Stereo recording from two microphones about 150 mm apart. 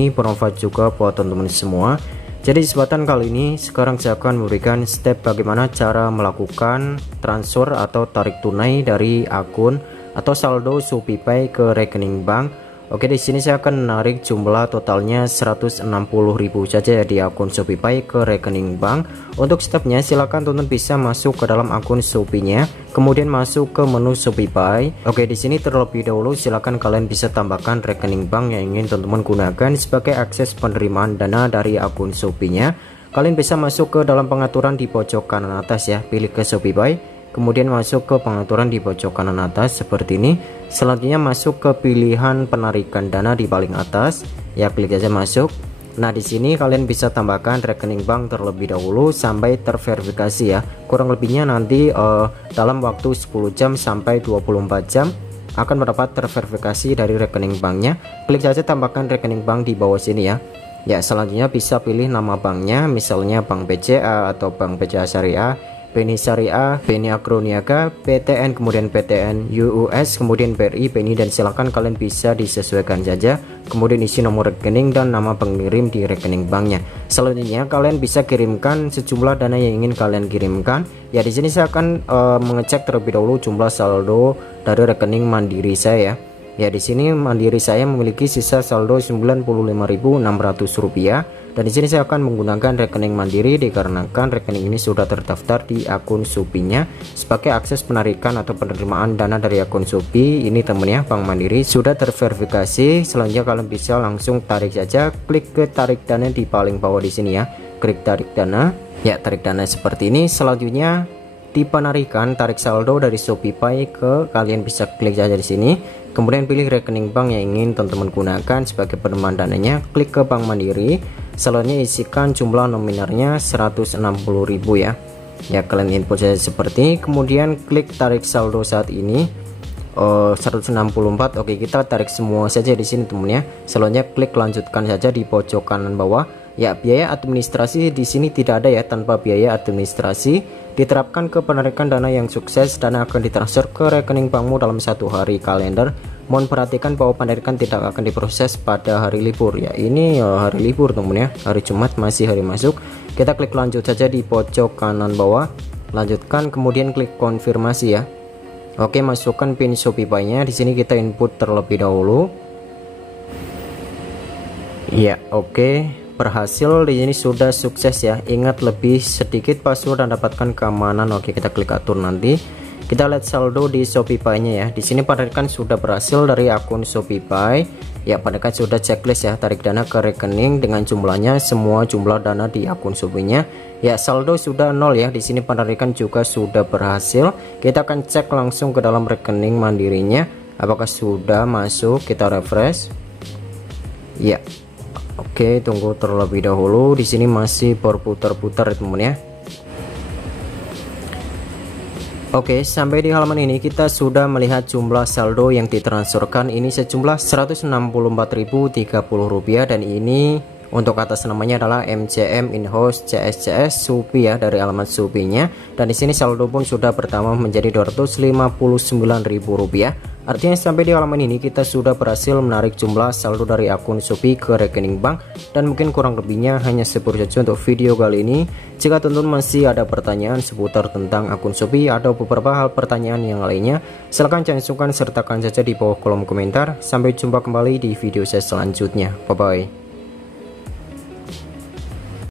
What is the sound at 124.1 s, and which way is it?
Speech, 5° left (ahead or behind).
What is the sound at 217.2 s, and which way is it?
Speech, centre (ahead or behind).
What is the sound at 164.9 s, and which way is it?
Speech, 15° left (ahead or behind).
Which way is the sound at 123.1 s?
15° left (ahead or behind).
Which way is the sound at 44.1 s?
15° left (ahead or behind).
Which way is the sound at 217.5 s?
20° left (ahead or behind).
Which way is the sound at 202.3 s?
20° left (ahead or behind).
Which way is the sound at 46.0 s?
Centre (ahead or behind).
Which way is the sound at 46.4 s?
20° left (ahead or behind).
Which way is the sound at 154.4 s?
20° left (ahead or behind).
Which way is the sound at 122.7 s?
Centre (ahead or behind).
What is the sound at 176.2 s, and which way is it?
Speech, 20° left (ahead or behind).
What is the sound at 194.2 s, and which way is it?
Speech, 20° left (ahead or behind).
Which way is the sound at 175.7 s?
15° left (ahead or behind).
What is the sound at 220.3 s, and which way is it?
Speech, 20° left (ahead or behind).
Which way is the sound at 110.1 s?
20° left (ahead or behind).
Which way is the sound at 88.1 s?
20° left (ahead or behind).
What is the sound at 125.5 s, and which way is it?
Speech, 20° left (ahead or behind).